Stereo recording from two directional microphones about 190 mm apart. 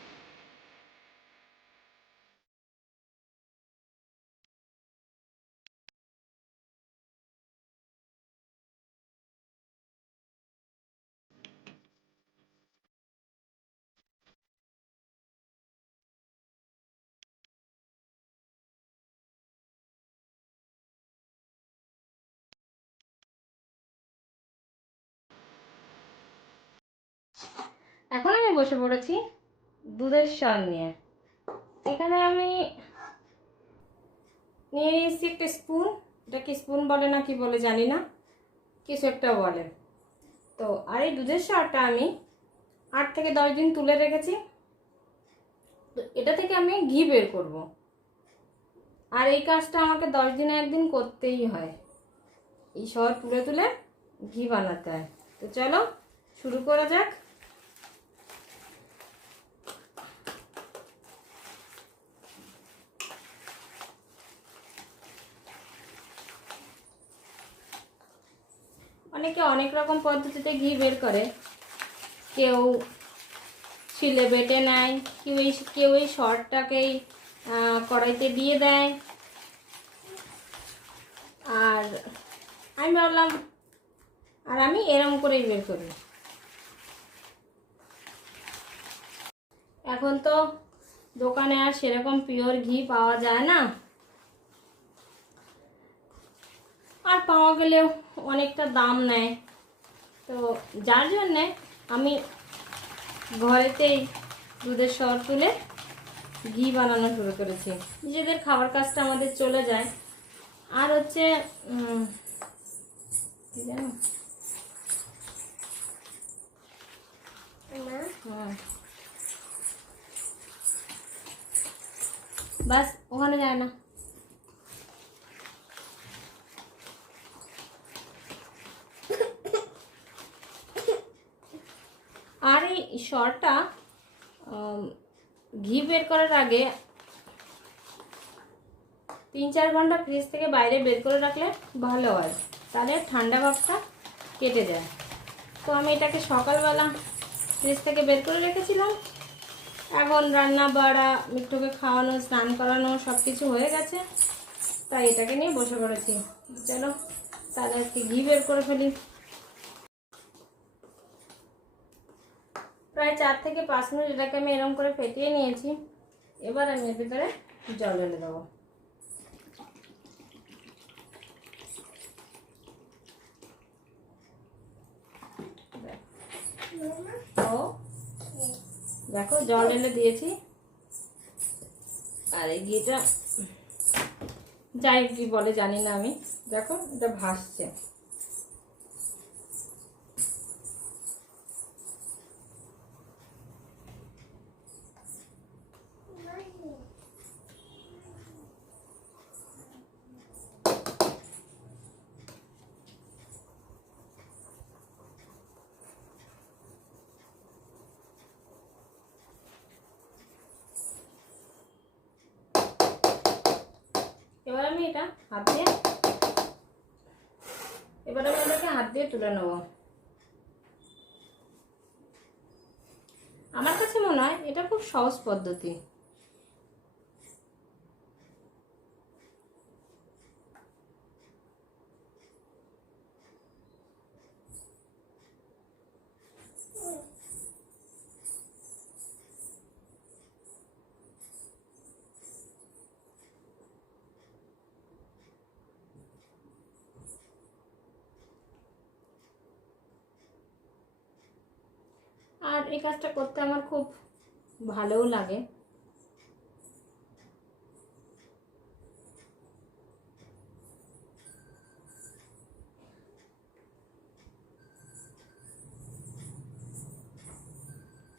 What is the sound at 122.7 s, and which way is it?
A woman's voice, 30° left (ahead or behind).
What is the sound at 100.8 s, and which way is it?
A woman's voice, 25° left (ahead or behind).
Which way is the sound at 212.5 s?
5° left (ahead or behind).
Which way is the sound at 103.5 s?
25° left (ahead or behind).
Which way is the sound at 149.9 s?
25° left (ahead or behind).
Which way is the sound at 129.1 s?
50° right (ahead or behind).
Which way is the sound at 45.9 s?
20° left (ahead or behind).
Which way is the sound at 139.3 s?
25° left (ahead or behind).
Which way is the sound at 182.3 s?
25° left (ahead or behind).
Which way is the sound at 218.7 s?
20° left (ahead or behind).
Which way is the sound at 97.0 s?
25° left (ahead or behind).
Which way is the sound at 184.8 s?
25° left (ahead or behind).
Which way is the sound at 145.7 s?
25° left (ahead or behind).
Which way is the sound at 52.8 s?
20° left (ahead or behind).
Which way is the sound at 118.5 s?
Centre (ahead or behind).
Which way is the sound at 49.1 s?
20° left (ahead or behind).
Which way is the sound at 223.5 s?
25° left (ahead or behind).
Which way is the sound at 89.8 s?
20° left (ahead or behind).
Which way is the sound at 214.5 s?
25° left (ahead or behind).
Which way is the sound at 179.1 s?
25° left (ahead or behind).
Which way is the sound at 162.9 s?
20° left (ahead or behind).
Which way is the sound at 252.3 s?
25° left (ahead or behind).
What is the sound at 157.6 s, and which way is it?
A woman's voice, 25° left (ahead or behind).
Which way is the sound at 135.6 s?
25° left (ahead or behind).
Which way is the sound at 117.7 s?
Centre (ahead or behind).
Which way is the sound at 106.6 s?
25° left (ahead or behind).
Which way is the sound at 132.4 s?
25° left (ahead or behind).